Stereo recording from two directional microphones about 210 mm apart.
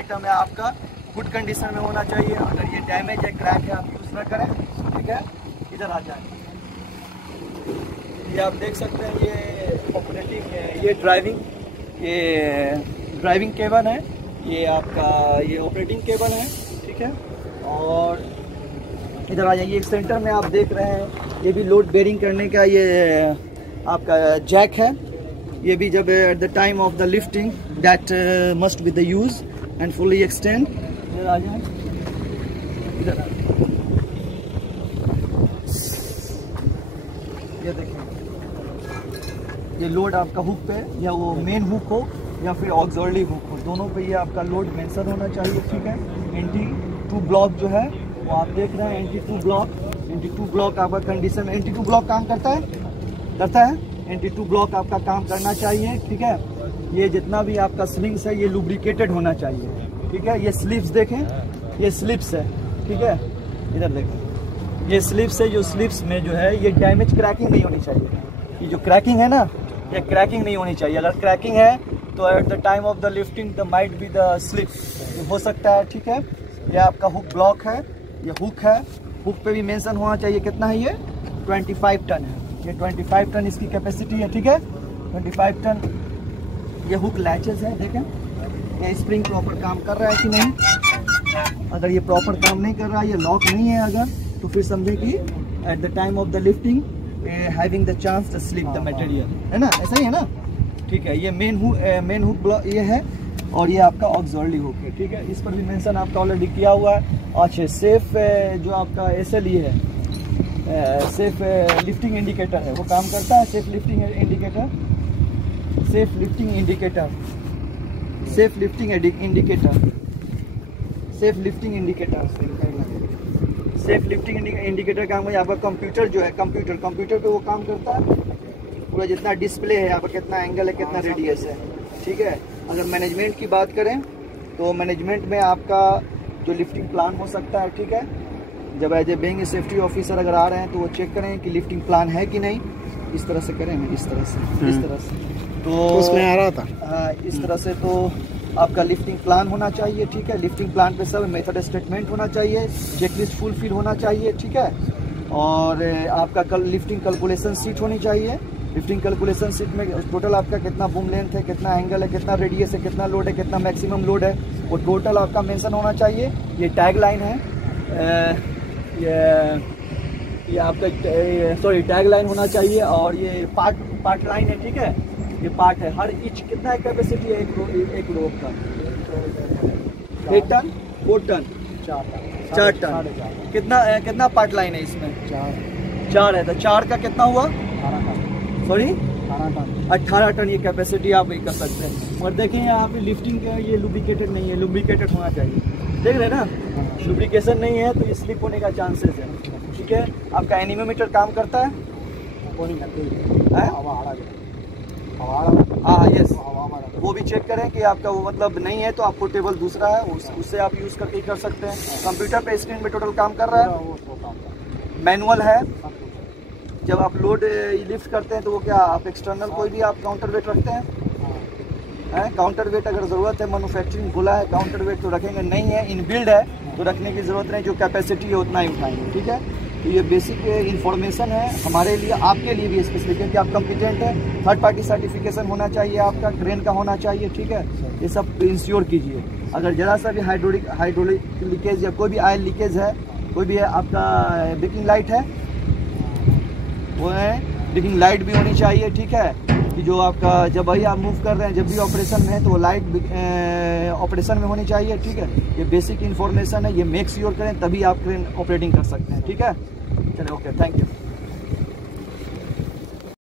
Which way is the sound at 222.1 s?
15° right (ahead or behind).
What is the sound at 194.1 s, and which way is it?
Speech, 15° left (ahead or behind).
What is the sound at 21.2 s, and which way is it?
Speech, 20° right (ahead or behind).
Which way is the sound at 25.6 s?
35° right (ahead or behind).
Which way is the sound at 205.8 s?
15° right (ahead or behind).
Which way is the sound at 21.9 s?
40° right (ahead or behind).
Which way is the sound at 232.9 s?
40° right (ahead or behind).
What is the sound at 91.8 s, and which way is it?
Speech, 15° right (ahead or behind).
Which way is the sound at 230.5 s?
10° right (ahead or behind).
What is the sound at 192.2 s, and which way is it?
Speech, 15° left (ahead or behind).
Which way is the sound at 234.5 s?
10° right (ahead or behind).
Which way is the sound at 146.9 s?
10° left (ahead or behind).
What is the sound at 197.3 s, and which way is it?
Speech, centre (ahead or behind).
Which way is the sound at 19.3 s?
5° right (ahead or behind).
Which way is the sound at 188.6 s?
10° left (ahead or behind).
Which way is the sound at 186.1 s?
5° right (ahead or behind).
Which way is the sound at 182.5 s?
10° left (ahead or behind).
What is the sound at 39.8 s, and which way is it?
Speech, 20° right (ahead or behind).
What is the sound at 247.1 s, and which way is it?
Speech, 10° right (ahead or behind).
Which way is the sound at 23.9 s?
15° right (ahead or behind).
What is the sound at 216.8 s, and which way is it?
Speech, 10° right (ahead or behind).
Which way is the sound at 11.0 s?
10° right (ahead or behind).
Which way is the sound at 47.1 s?
10° right (ahead or behind).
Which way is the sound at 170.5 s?
20° left (ahead or behind).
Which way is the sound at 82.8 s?
10° right (ahead or behind).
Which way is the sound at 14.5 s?
35° right (ahead or behind).